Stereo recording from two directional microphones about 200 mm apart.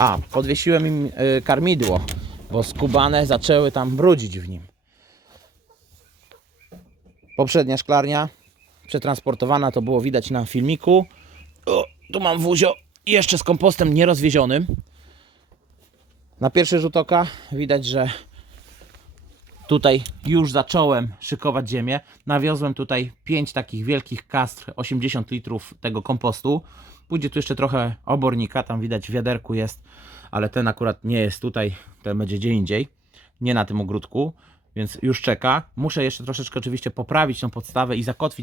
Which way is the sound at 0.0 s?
15° right (ahead or behind).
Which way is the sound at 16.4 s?
20° right (ahead or behind).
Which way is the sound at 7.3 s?
15° right (ahead or behind).